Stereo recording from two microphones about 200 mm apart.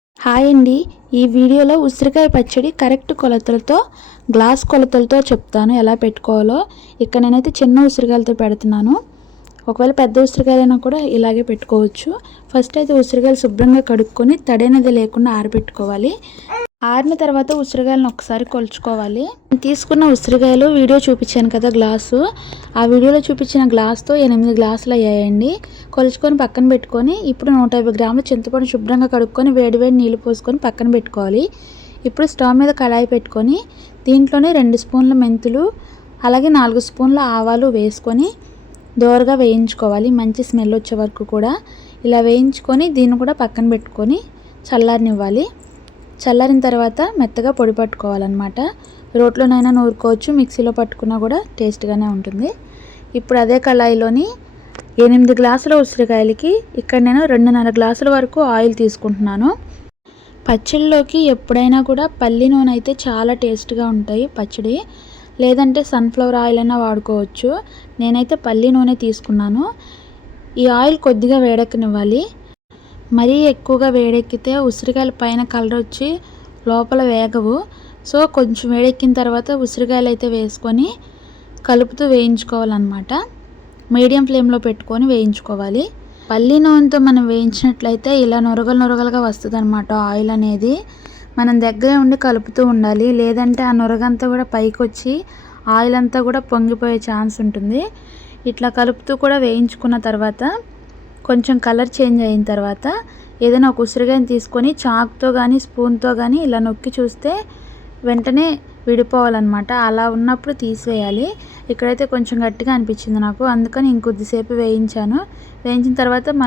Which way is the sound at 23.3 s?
25° left (ahead or behind).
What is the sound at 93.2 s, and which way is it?
A woman's voice, 15° left (ahead or behind).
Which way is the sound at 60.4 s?
30° left (ahead or behind).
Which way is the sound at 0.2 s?
40° left (ahead or behind).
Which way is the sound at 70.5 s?
25° left (ahead or behind).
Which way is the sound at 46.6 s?
20° left (ahead or behind).